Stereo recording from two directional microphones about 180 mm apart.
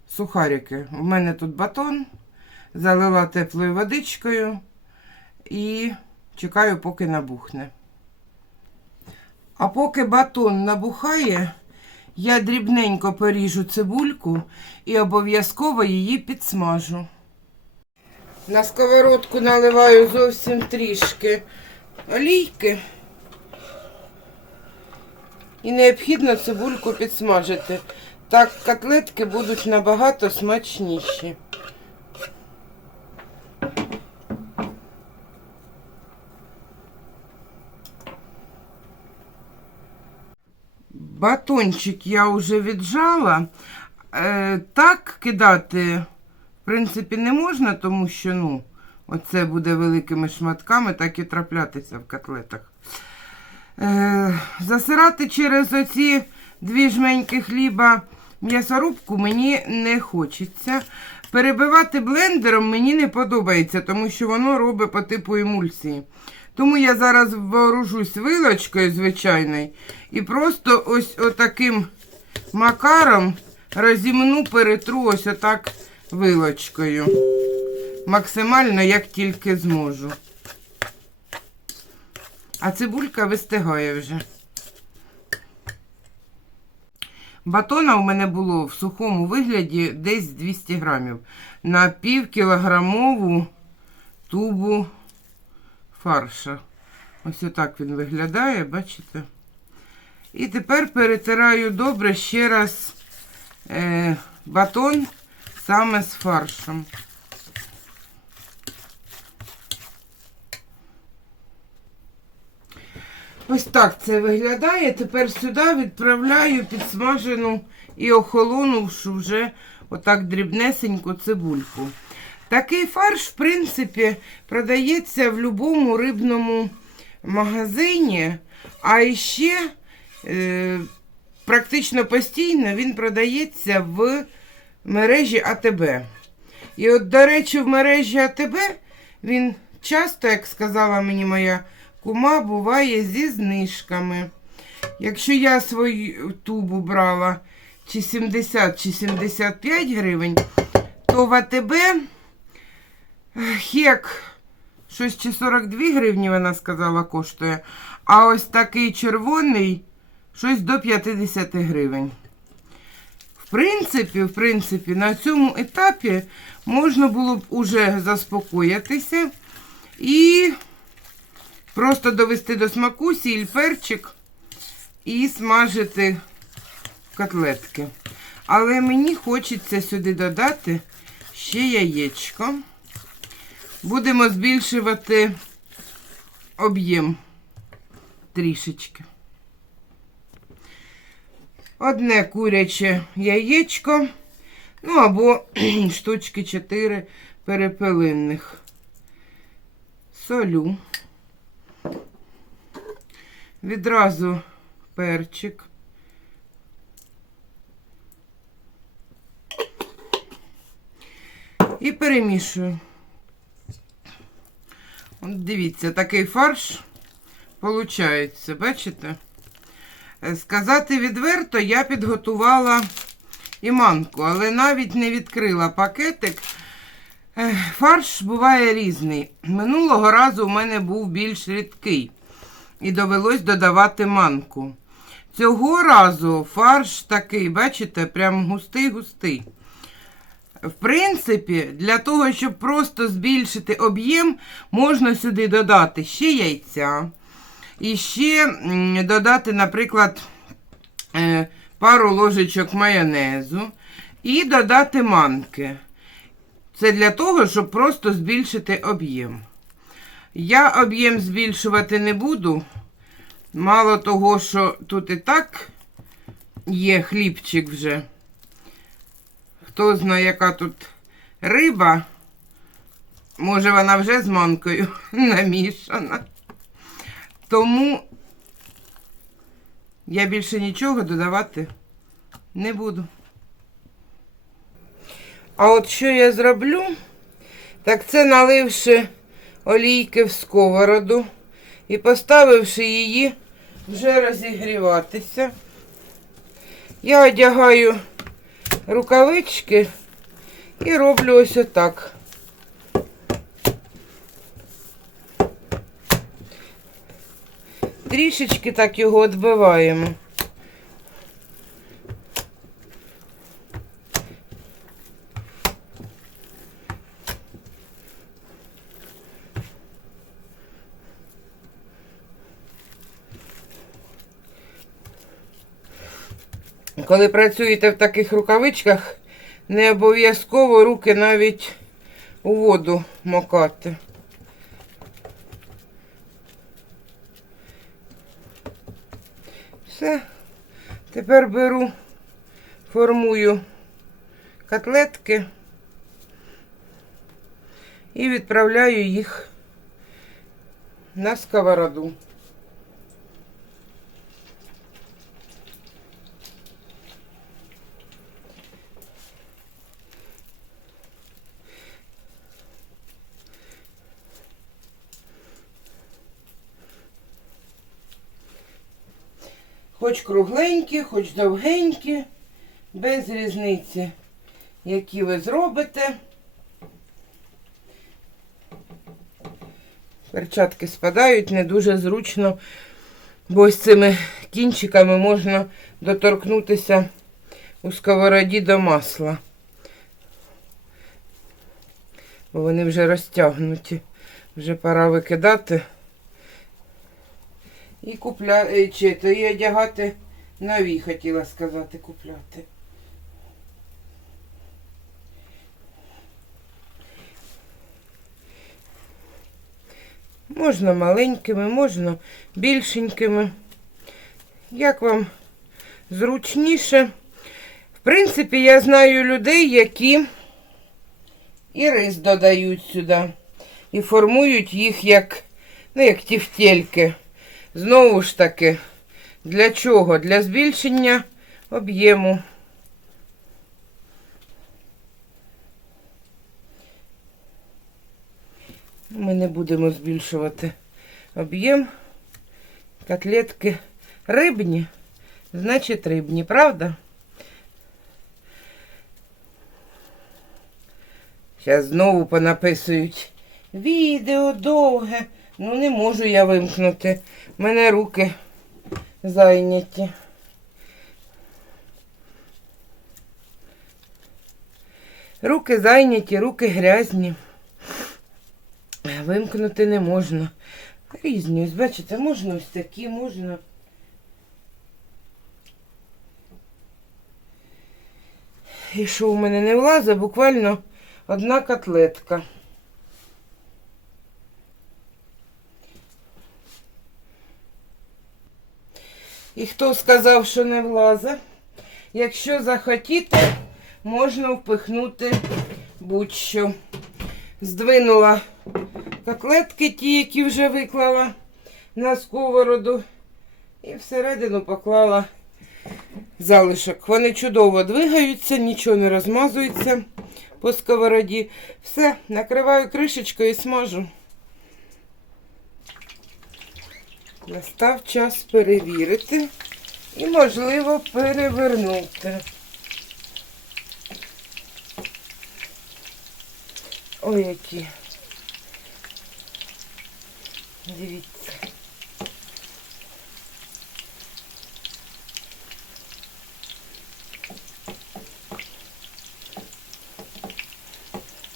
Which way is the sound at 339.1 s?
5° right (ahead or behind).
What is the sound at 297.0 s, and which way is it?
Speech, centre (ahead or behind).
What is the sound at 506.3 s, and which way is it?
Speech, 45° left (ahead or behind).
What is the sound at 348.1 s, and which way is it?
Speech, centre (ahead or behind).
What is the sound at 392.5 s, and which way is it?
Speech, centre (ahead or behind).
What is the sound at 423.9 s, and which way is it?
Speech, 15° right (ahead or behind).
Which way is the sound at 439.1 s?
5° right (ahead or behind).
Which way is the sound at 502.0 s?
30° left (ahead or behind).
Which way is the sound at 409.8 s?
5° left (ahead or behind).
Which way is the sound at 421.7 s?
30° right (ahead or behind).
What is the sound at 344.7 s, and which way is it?
Speech, 5° right (ahead or behind).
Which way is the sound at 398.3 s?
30° right (ahead or behind).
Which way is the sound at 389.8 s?
Centre (ahead or behind).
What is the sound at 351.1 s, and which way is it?
Speech, centre (ahead or behind).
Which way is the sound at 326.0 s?
10° right (ahead or behind).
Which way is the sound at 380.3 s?
10° right (ahead or behind).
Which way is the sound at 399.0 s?
45° right (ahead or behind).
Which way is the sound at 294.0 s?
35° right (ahead or behind).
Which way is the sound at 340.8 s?
Centre (ahead or behind).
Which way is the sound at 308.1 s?
5° right (ahead or behind).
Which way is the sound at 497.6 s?
40° left (ahead or behind).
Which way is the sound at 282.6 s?
5° right (ahead or behind).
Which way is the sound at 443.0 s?
10° right (ahead or behind).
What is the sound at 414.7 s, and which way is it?
Speech, 5° left (ahead or behind).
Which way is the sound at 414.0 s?
5° left (ahead or behind).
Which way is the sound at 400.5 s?
40° right (ahead or behind).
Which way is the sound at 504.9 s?
30° left (ahead or behind).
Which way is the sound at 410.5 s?
5° left (ahead or behind).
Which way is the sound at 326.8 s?
5° right (ahead or behind).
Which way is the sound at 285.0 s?
Centre (ahead or behind).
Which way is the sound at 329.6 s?
5° right (ahead or behind).